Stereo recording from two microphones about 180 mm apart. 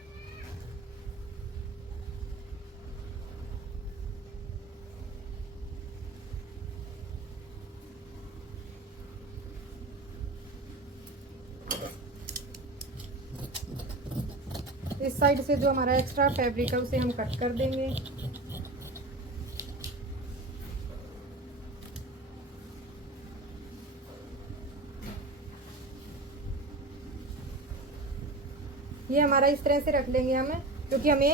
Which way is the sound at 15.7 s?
55° right (ahead or behind).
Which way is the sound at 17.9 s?
10° right (ahead or behind).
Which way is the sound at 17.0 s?
40° right (ahead or behind).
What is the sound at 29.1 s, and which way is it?
A woman's voice, 50° right (ahead or behind).